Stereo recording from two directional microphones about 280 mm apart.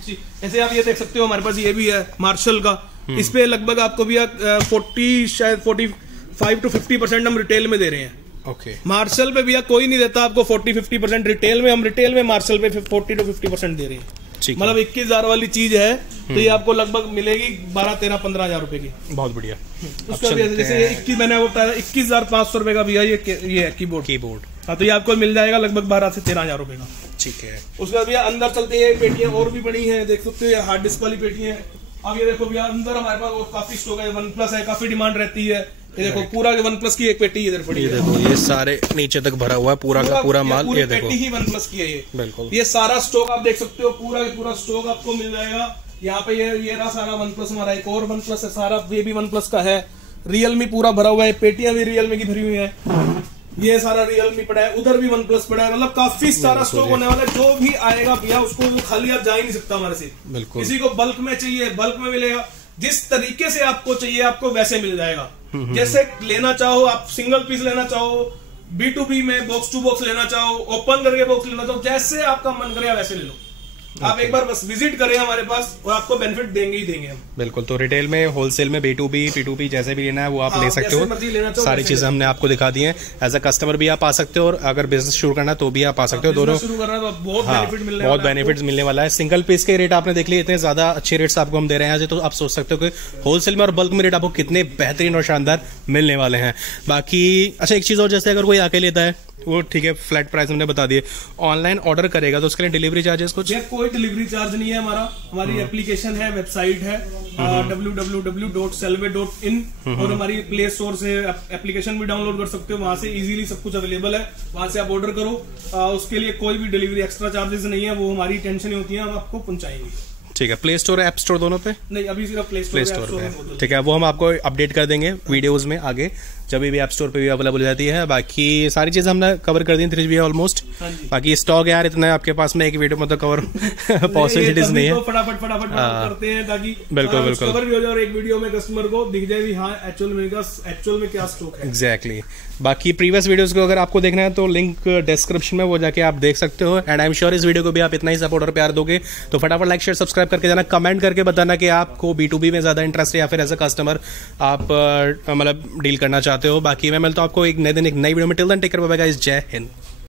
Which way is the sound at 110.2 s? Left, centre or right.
Centre.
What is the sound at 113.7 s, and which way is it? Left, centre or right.
A man's voice, centre.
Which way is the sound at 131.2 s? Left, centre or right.
Centre.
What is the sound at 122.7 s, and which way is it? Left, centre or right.
Speech, centre.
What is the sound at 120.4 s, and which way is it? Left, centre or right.
Speech, centre.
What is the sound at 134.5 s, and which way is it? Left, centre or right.
Speech, centre.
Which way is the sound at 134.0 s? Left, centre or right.
Centre.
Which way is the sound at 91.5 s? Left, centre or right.
Centre.